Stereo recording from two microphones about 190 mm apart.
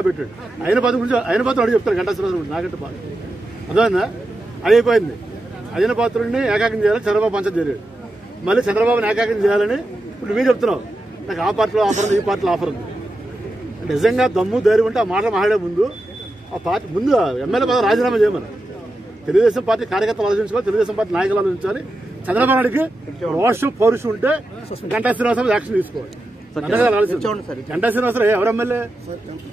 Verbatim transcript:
పెట్టాడు ఆయన పదం గురించి ఆయన పాత్ర అడిగి చెప్తారు గంటా శ్రీనివాసరావు నాకంటే బాగా అర్థమైందా అది అయిపోయింది అజన పాత్రుడిని ఏకాగ్రం చేయాలని చంద్రబాబు పంచం చేరాడు మళ్ళీ చంద్రబాబుని ఏకాగ్రం చేయాలని ఇప్పుడు నువ్వే చెప్తున్నావు నాకు ఆ పార్టీలో ఆఫర్ ఉంది ఈ పార్టీలో ఆఫర్ ఉంది నిజంగా దమ్ము ధైర్యం ఉంటే ఆ మాట మాట్లాడే ముందు ఆ పార్టీ ముందు ఎమ్మెల్యే పదవి రాజీనామా చేయమని తెలుగుదేశం పార్టీ కార్యకర్తలు ఆలోచించుకోవాలి తెలుగుదేశం పార్టీ నాయకులు ఆలోచించాలి చంద్రబాబు నాయుడికి రోషం పౌరుషం ఉంటే గంటా శ్రీనివాసరావు యాక్షన్ తీసుకోవాలి గంటా శ్రీనివాసరావు ఎవరు ఎమ్మెల్యే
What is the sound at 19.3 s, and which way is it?
Speech, 5° right (ahead or behind).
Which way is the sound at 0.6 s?
5° right (ahead or behind).